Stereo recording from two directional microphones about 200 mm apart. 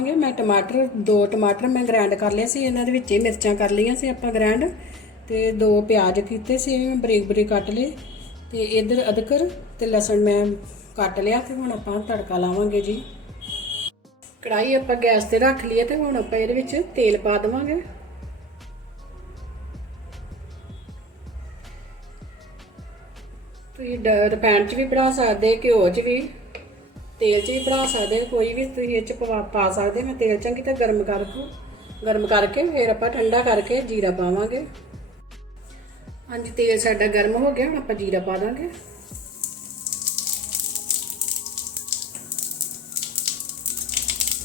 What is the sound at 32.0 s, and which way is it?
A woman's voice, 25° right (ahead or behind).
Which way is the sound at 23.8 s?
35° right (ahead or behind).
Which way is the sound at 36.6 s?
50° right (ahead or behind).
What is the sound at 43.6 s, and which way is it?
Music, 5° right (ahead or behind).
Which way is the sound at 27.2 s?
30° right (ahead or behind).